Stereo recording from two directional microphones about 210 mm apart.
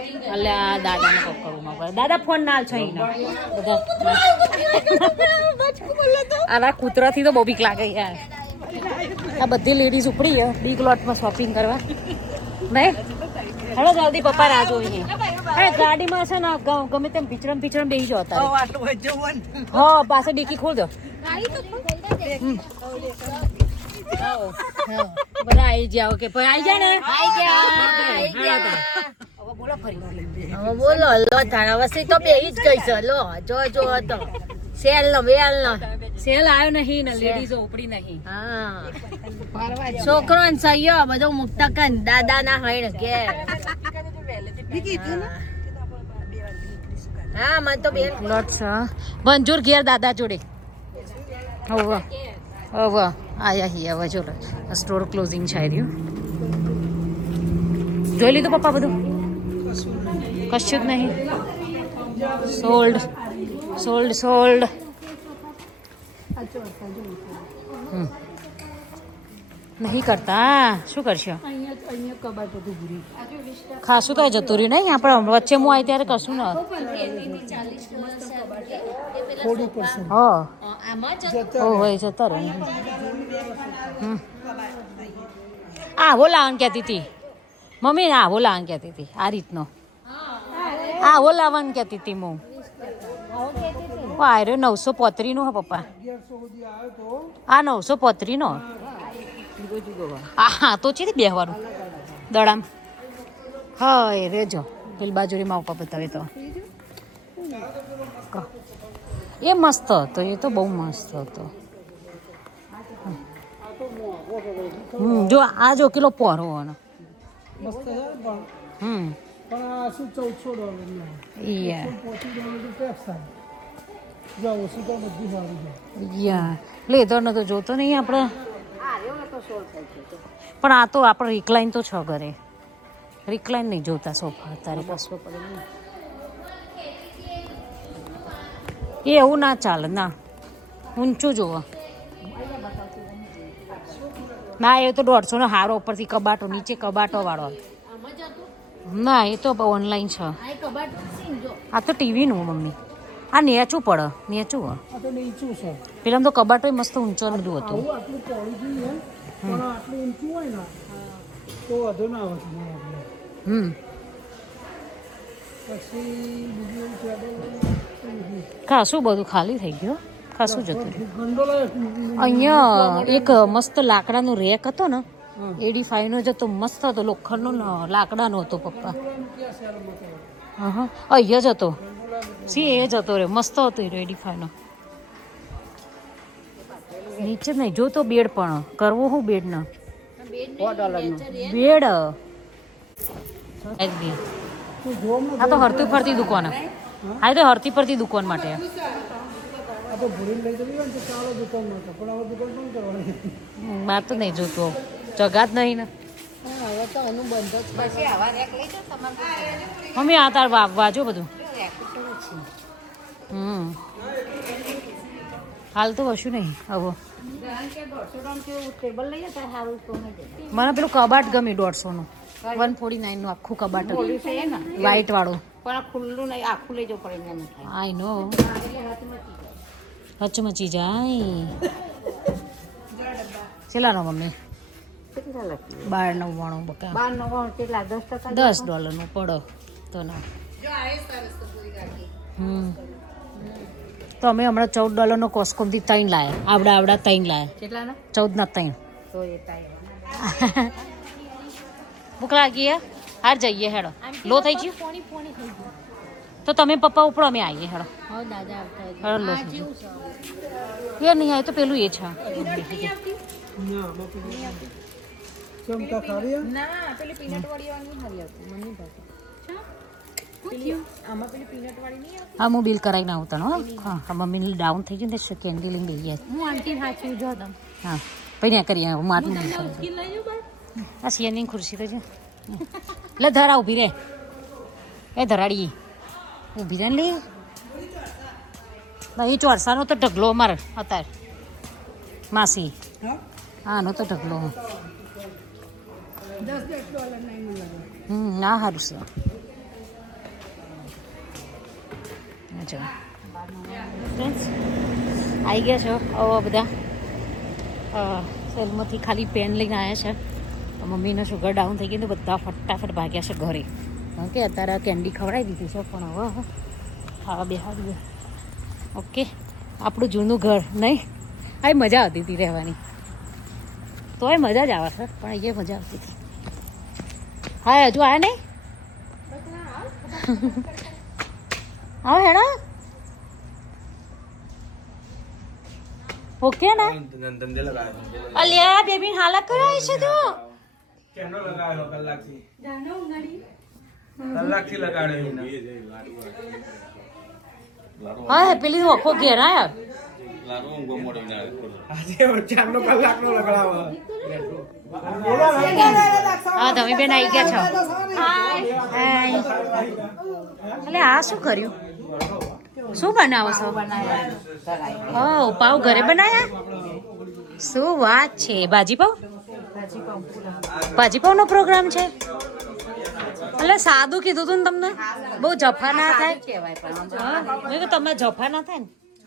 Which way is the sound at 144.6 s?
10° right (ahead or behind).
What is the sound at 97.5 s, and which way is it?
Speech, centre (ahead or behind).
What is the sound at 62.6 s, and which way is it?
A man's voice, 20° right (ahead or behind).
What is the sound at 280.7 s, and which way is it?
A woman's voice, 10° right (ahead or behind).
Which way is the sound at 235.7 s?
10° right (ahead or behind).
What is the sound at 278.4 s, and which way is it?
A woman's voice, 15° right (ahead or behind).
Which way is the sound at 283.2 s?
20° right (ahead or behind).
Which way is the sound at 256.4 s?
5° right (ahead or behind).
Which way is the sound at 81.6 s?
5° left (ahead or behind).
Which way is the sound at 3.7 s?
25° left (ahead or behind).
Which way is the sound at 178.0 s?
20° right (ahead or behind).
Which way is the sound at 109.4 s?
15° right (ahead or behind).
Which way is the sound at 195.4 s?
15° left (ahead or behind).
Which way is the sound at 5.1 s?
55° left (ahead or behind).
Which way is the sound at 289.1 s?
15° right (ahead or behind).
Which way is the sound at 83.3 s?
30° left (ahead or behind).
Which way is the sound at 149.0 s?
Centre (ahead or behind).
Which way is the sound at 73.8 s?
20° right (ahead or behind).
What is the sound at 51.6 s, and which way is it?
Speech, 10° right (ahead or behind).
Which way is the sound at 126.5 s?
15° right (ahead or behind).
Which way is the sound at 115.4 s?
25° right (ahead or behind).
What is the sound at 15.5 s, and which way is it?
Speech, 10° left (ahead or behind).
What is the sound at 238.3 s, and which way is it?
Speech, 25° right (ahead or behind).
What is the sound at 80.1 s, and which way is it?
Speech, 10° left (ahead or behind).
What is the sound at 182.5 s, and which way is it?
A woman's voice, 10° right (ahead or behind).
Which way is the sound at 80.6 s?
35° left (ahead or behind).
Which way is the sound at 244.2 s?
10° right (ahead or behind).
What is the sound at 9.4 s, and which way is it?
Speech, 15° left (ahead or behind).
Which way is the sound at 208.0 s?
50° right (ahead or behind).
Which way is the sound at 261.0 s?
5° left (ahead or behind).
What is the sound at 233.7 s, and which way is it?
Speech, 15° right (ahead or behind).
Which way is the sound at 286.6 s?
15° right (ahead or behind).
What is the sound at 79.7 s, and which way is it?
A woman's voice, 30° left (ahead or behind).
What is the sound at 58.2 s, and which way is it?
Speech, 10° right (ahead or behind).